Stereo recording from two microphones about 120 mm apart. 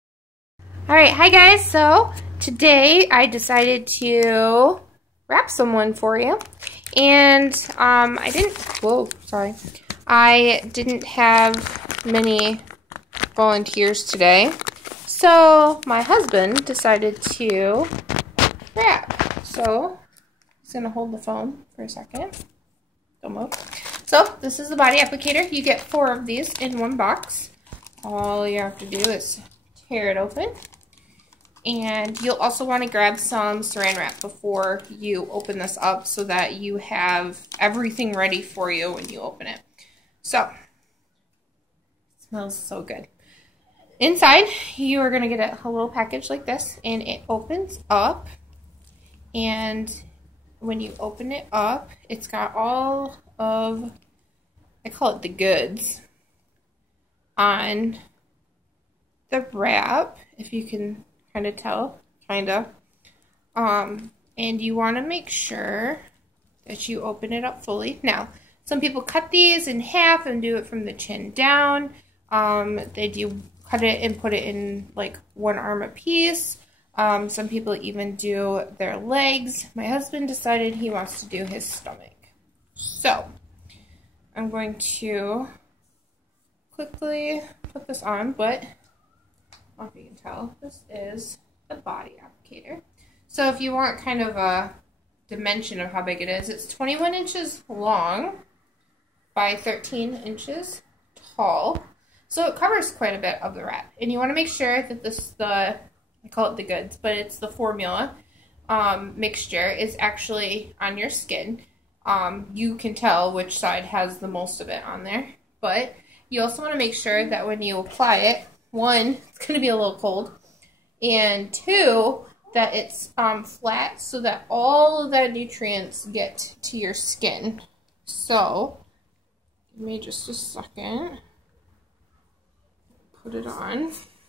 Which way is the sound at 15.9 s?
45° right (ahead or behind).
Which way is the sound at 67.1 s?
15° right (ahead or behind).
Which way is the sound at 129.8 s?
45° right (ahead or behind).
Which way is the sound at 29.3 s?
5° right (ahead or behind).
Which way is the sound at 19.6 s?
15° right (ahead or behind).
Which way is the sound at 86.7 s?
10° right (ahead or behind).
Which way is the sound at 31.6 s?
5° right (ahead or behind).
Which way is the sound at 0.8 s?
15° right (ahead or behind).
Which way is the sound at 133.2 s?
45° right (ahead or behind).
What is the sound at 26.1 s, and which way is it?
Speech, 10° right (ahead or behind).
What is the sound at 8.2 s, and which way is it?
Speech, centre (ahead or behind).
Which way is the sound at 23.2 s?
15° right (ahead or behind).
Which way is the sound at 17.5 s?
60° right (ahead or behind).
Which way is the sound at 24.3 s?
10° right (ahead or behind).